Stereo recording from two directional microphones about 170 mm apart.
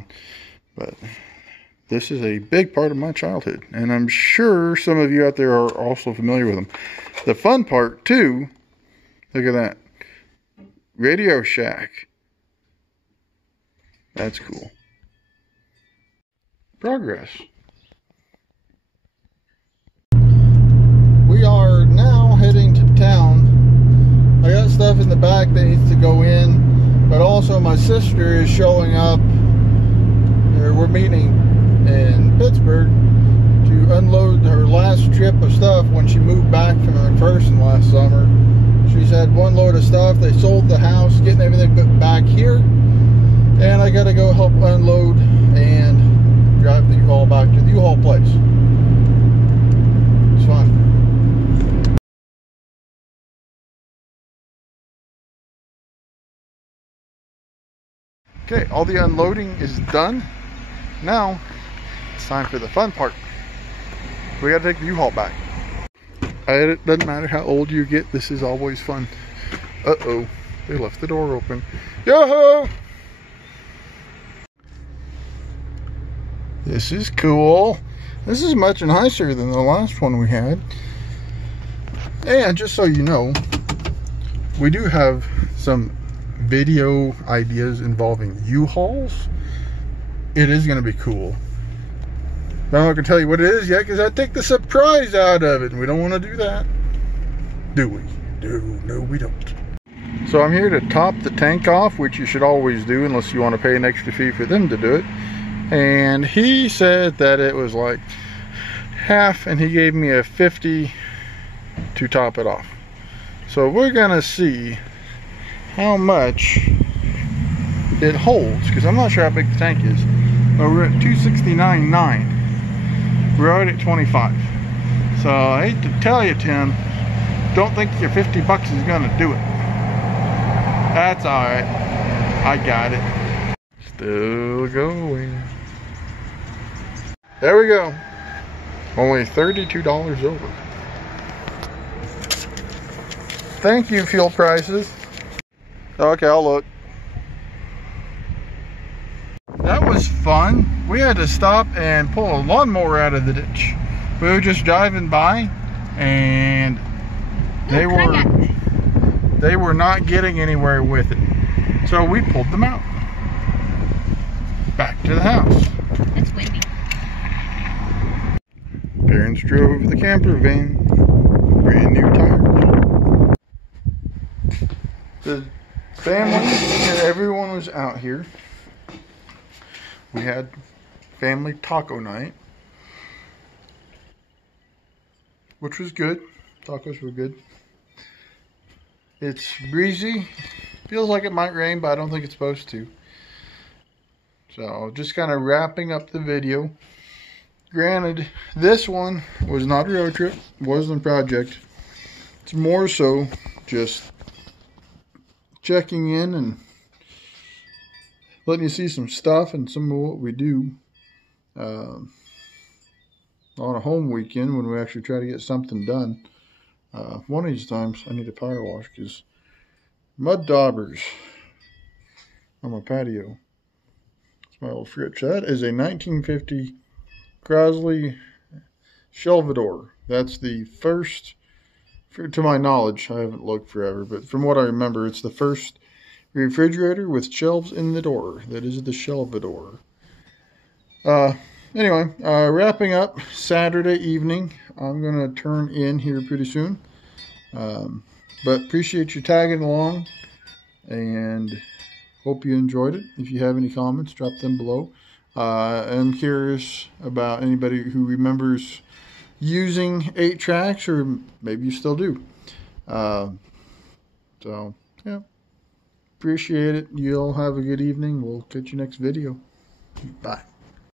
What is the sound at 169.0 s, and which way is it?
Speech, 15° right (ahead or behind).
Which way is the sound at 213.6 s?
5° left (ahead or behind).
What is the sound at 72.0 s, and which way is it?
Speech, 30° right (ahead or behind).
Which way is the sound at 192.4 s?
5° right (ahead or behind).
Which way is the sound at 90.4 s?
25° right (ahead or behind).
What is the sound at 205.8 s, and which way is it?
Speech, 15° right (ahead or behind).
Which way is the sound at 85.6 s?
20° right (ahead or behind).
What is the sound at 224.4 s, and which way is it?
Speech, 5° left (ahead or behind).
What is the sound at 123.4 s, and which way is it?
Speech, 5° left (ahead or behind).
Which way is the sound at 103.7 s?
20° right (ahead or behind).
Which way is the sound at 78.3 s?
25° left (ahead or behind).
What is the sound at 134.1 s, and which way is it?
Speech, 5° right (ahead or behind).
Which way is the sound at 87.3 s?
15° right (ahead or behind).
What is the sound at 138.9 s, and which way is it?
Speech, 5° right (ahead or behind).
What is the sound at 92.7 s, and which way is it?
Speech, 10° right (ahead or behind).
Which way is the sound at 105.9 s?
30° right (ahead or behind).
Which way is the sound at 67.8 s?
25° right (ahead or behind).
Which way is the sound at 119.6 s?
Centre (ahead or behind).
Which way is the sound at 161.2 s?
85° right.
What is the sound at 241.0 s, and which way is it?
Speech, 5° left (ahead or behind).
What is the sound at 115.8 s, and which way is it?
Speech, 20° right (ahead or behind).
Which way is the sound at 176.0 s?
15° right (ahead or behind).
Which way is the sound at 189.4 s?
15° right (ahead or behind).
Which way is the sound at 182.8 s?
5° right (ahead or behind).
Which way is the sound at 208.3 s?
Centre (ahead or behind).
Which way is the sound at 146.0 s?
5° right (ahead or behind).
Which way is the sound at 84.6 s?
5° right (ahead or behind).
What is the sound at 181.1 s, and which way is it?
Speech, 10° right (ahead or behind).